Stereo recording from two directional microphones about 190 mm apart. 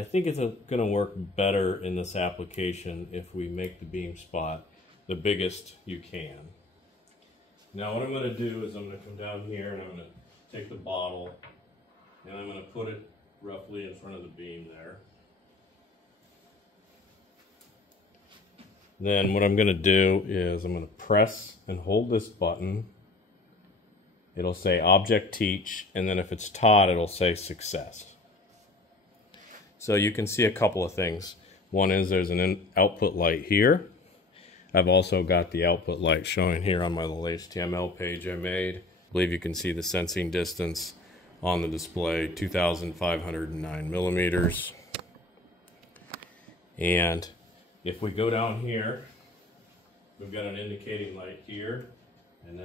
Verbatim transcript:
I think it's going to work better in this application if we make the beam spot the biggest you can. Now what I'm going to do is I'm going to come down here and I'm going to take the bottle and I'm going to put it roughly in front of the beam there. Then what I'm going to do is I'm going to press and hold this button. It'll say Object Teach, and then if it's taught, it'll say Success. So you can see a couple of things. One is there's an output light here. I've also got the output light showing here on my little H T M L page I made. I believe you can see the sensing distance on the display, two thousand five hundred nine millimeters. And if we go down here, we've got an indicating light here.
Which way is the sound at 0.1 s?
35° left (ahead or behind).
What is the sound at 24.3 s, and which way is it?
Speech, 55° left (ahead or behind).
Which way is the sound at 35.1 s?
60° left (ahead or behind).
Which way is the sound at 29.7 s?
15° left (ahead or behind).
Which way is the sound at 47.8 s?
30° left (ahead or behind).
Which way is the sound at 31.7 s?
50° left (ahead or behind).